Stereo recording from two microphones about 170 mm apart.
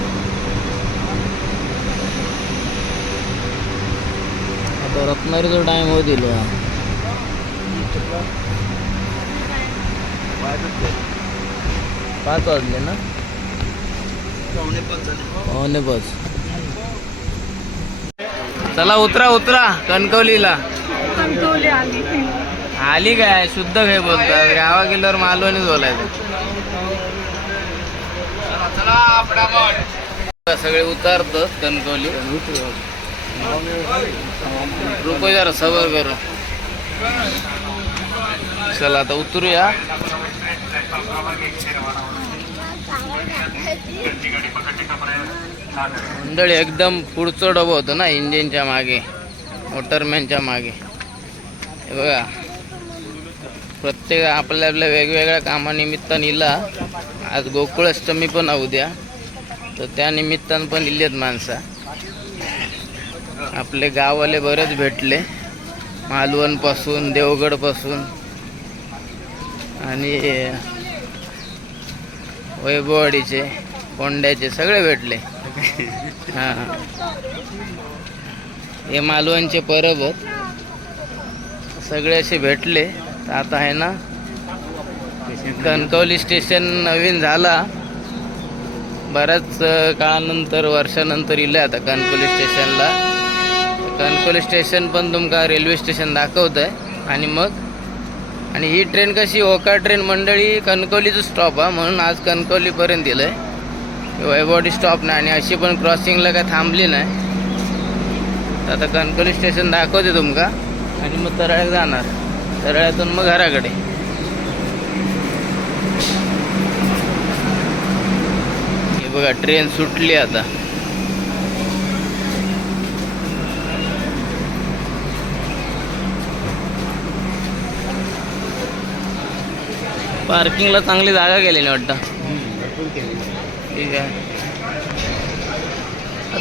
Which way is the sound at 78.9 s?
35° right (ahead or behind).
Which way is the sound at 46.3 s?
10° right (ahead or behind).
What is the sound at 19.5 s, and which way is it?
Speech, 10° right (ahead or behind).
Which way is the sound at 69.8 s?
15° right (ahead or behind).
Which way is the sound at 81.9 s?
20° right (ahead or behind).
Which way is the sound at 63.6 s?
10° right (ahead or behind).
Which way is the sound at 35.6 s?
25° right (ahead or behind).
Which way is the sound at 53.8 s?
25° right (ahead or behind).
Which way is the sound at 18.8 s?
Centre (ahead or behind).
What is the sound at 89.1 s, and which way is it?
Speech, 20° right (ahead or behind).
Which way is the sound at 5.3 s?
35° left (ahead or behind).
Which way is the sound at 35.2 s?
10° right (ahead or behind).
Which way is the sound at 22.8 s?
5° right (ahead or behind).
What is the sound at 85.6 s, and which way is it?
Speech, 5° right (ahead or behind).